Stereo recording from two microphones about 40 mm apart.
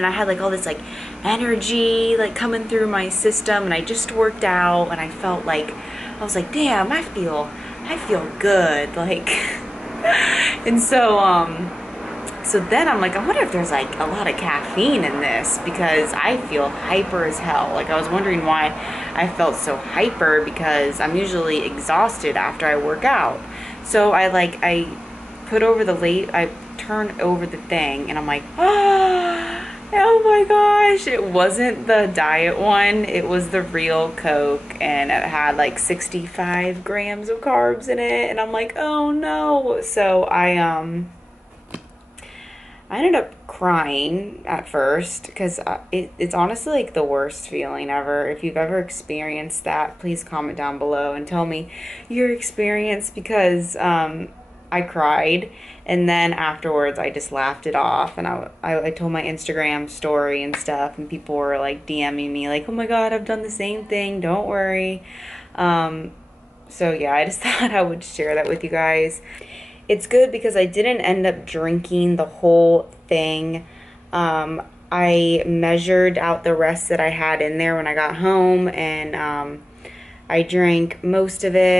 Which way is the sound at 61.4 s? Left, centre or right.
Centre.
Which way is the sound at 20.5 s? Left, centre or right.
Centre.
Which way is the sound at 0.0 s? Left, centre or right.
Centre.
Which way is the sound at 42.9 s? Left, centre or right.
Centre.